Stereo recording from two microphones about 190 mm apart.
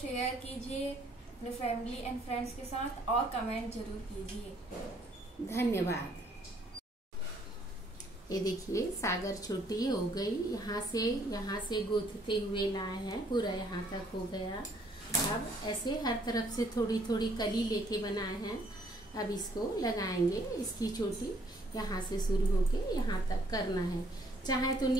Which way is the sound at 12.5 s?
25° left (ahead or behind).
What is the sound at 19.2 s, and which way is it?
A woman's voice, 20° left (ahead or behind).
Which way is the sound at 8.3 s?
15° left (ahead or behind).